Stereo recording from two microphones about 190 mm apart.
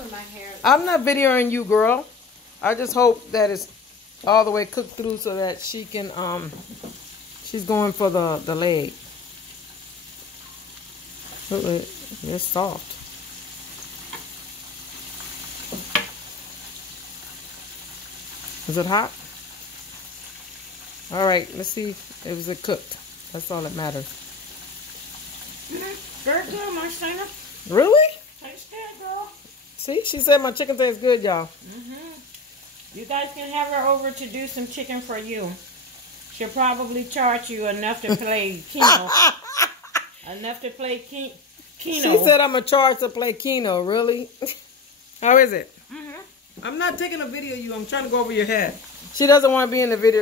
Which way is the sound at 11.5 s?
25° left (ahead or behind).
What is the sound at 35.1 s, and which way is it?
Speech, 50° right (ahead or behind).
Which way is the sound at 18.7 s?
20° left (ahead or behind).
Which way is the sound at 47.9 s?
60° left (ahead or behind).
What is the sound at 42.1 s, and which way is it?
Speech, 25° left (ahead or behind).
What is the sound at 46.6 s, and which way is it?
Speech, 90° left.